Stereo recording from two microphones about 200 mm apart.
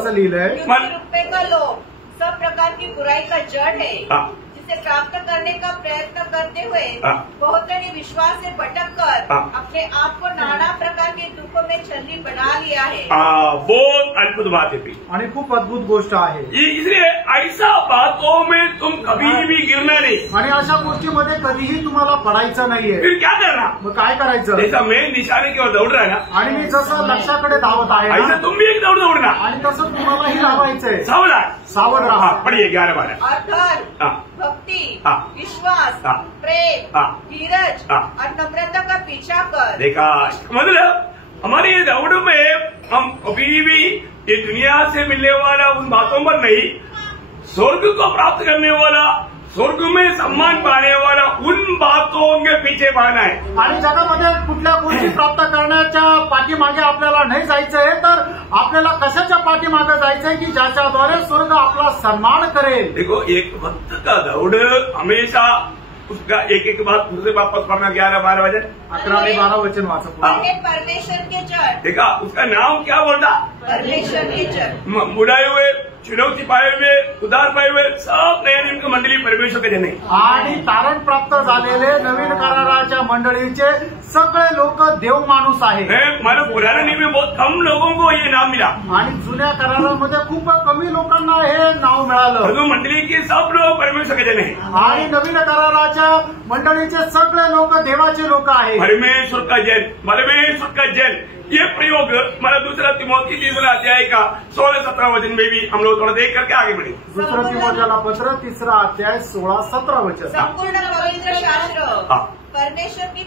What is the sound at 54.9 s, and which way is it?
A man's voice, 10° left (ahead or behind).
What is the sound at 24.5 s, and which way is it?
A man's voice, 10° left (ahead or behind).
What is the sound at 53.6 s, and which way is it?
A man's voice, 15° right (ahead or behind).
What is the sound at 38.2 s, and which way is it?
A woman's voice, 50° left (ahead or behind).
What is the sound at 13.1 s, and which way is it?
A man's voice, 10° left (ahead or behind).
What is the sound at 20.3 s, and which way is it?
A man's voice, 10° right (ahead or behind).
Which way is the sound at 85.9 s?
10° left (ahead or behind).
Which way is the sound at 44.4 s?
15° left (ahead or behind).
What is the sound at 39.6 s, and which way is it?
A man's voice, centre (ahead or behind).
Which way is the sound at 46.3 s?
15° left (ahead or behind).